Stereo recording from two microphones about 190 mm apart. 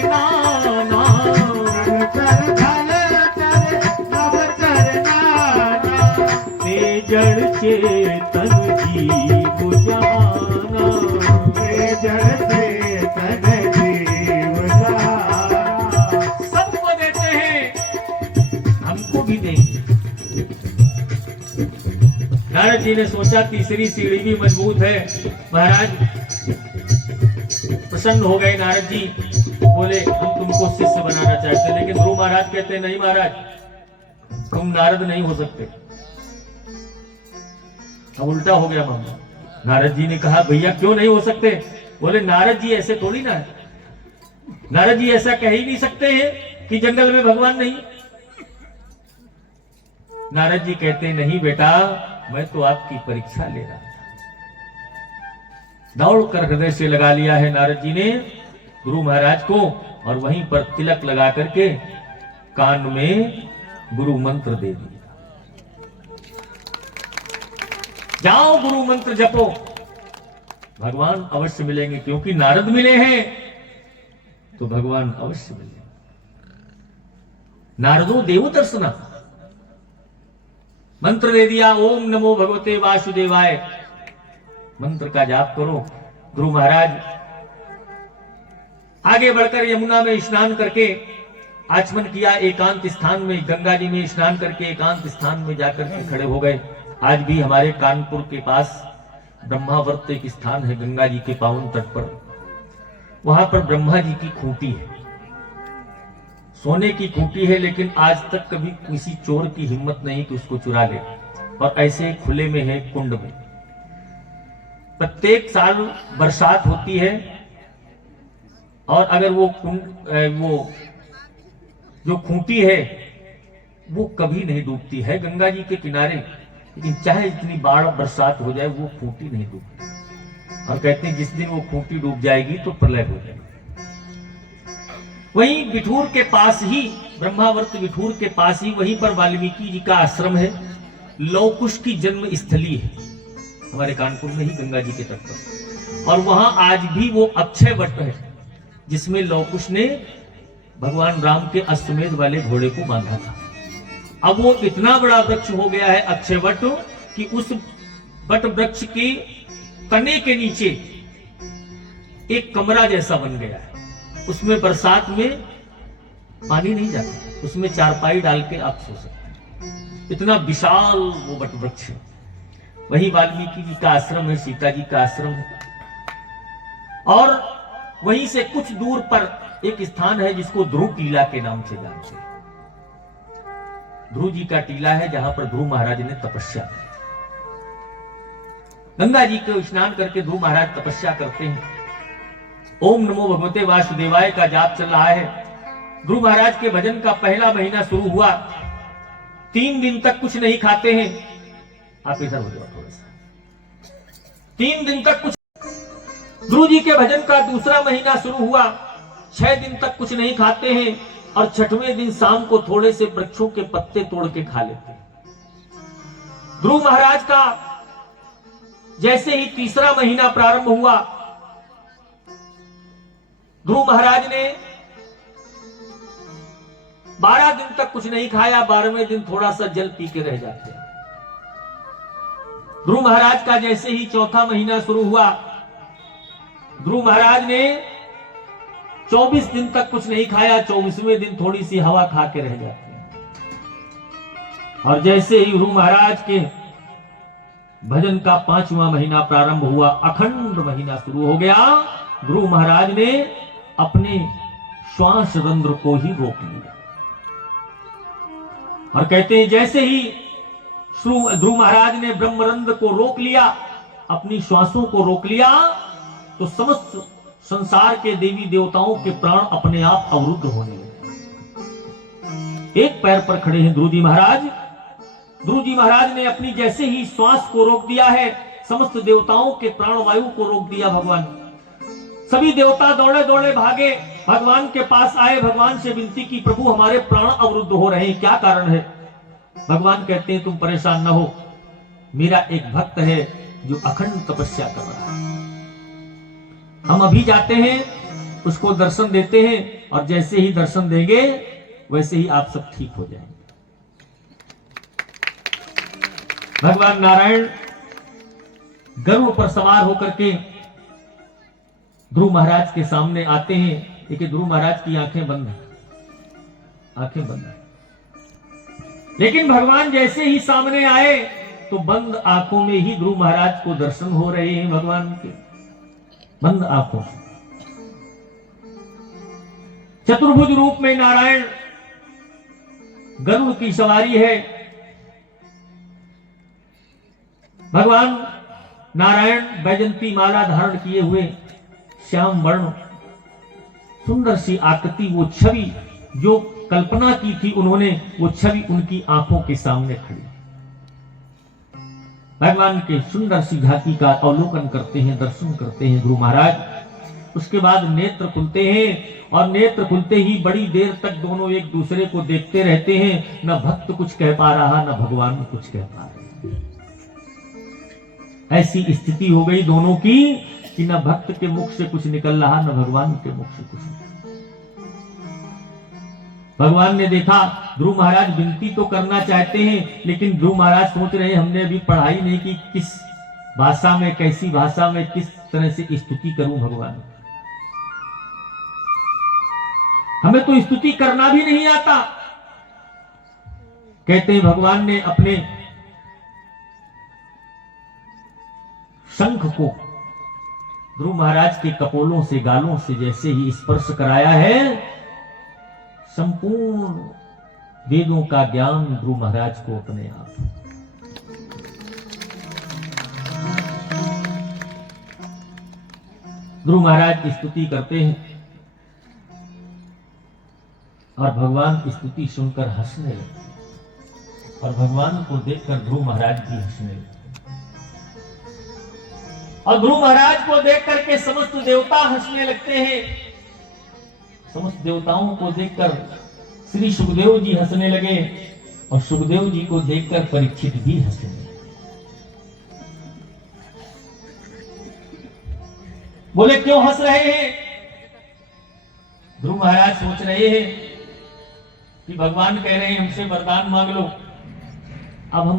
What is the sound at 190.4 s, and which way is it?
A man's voice, 45° left (ahead or behind).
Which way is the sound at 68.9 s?
45° left (ahead or behind).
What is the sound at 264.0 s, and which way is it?
Speech, 50° left (ahead or behind).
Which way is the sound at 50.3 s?
45° left (ahead or behind).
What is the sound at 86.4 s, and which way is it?
A man's voice, 40° left (ahead or behind).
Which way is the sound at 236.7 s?
45° left (ahead or behind).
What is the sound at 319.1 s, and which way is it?
A man's voice, 65° left (ahead or behind).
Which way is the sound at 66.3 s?
55° right (ahead or behind).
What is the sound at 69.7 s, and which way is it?
Run, 40° right (ahead or behind).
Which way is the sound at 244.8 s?
50° left (ahead or behind).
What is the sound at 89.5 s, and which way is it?
A man's voice, 35° left (ahead or behind).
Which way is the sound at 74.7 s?
55° left (ahead or behind).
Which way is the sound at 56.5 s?
45° left (ahead or behind).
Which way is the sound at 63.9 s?
45° left (ahead or behind).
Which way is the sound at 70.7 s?
45° left (ahead or behind).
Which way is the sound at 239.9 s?
50° left (ahead or behind).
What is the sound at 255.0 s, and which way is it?
A man's voice, 50° left (ahead or behind).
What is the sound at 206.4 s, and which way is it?
A man's voice, 35° left (ahead or behind).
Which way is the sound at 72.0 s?
45° left (ahead or behind).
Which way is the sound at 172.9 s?
35° left (ahead or behind).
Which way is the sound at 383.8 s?
60° left (ahead or behind).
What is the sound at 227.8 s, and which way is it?
A man's voice, 35° left (ahead or behind).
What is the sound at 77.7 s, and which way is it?
A man's voice, 50° left (ahead or behind).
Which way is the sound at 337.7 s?
60° left (ahead or behind).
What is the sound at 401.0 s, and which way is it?
A man's voice, 65° left (ahead or behind).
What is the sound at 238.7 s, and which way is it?
Music, 50° left (ahead or behind).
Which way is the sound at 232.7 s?
30° left (ahead or behind).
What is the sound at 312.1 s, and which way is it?
A man's voice, 65° left (ahead or behind).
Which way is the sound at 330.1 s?
60° left (ahead or behind).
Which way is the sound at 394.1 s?
60° left (ahead or behind).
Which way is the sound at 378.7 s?
65° left (ahead or behind).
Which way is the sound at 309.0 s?
65° left (ahead or behind).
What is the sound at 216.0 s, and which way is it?
Music, 35° left (ahead or behind).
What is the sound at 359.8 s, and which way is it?
Speech, 65° left (ahead or behind).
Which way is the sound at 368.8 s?
70° left (ahead or behind).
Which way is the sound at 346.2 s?
60° left (ahead or behind).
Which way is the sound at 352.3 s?
60° left (ahead or behind).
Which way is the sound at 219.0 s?
35° left (ahead or behind).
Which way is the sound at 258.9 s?
50° left (ahead or behind).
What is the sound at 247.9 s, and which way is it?
A man's voice, 50° left (ahead or behind).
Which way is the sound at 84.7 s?
35° left (ahead or behind).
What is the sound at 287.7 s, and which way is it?
A man's voice, 50° left (ahead or behind).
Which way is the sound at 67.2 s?
40° right (ahead or behind).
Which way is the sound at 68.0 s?
60° right (ahead or behind).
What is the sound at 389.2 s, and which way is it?
Music, 60° left (ahead or behind).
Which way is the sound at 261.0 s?
50° left (ahead or behind).